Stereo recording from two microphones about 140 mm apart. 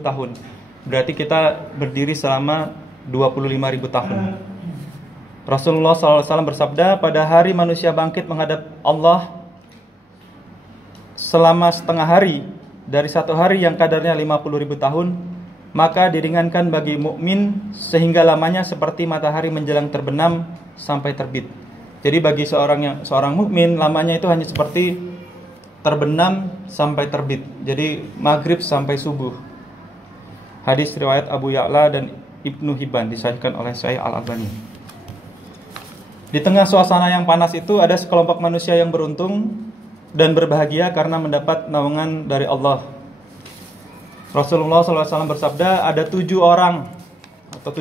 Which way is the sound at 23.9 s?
15° left (ahead or behind).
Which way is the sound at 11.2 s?
15° left (ahead or behind).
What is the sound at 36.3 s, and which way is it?
Speech, 15° left (ahead or behind).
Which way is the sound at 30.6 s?
15° left (ahead or behind).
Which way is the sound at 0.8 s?
10° left (ahead or behind).